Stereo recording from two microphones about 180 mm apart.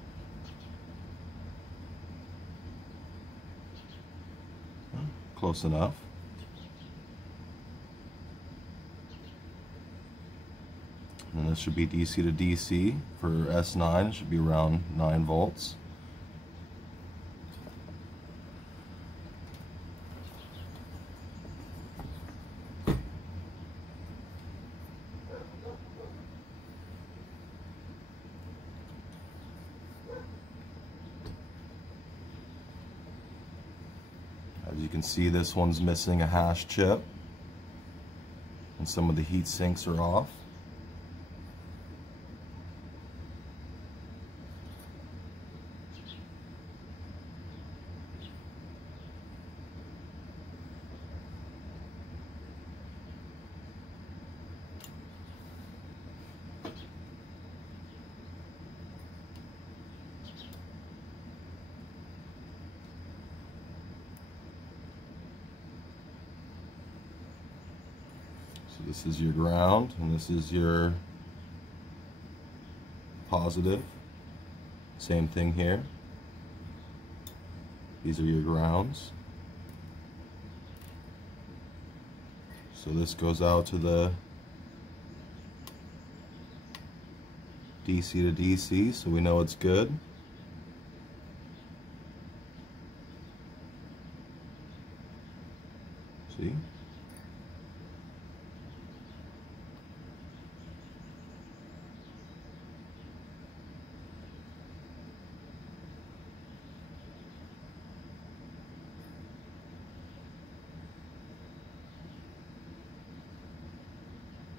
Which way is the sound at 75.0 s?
30° left (ahead or behind).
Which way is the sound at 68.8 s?
25° left (ahead or behind).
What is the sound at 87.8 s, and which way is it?
Speech, 25° left (ahead or behind).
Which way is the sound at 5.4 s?
Centre (ahead or behind).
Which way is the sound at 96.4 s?
30° left (ahead or behind).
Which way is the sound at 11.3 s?
5° left (ahead or behind).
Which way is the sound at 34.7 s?
15° left (ahead or behind).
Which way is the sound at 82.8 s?
25° left (ahead or behind).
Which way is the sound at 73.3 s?
25° left (ahead or behind).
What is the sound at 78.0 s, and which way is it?
Speech, 30° left (ahead or behind).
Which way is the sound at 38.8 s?
15° left (ahead or behind).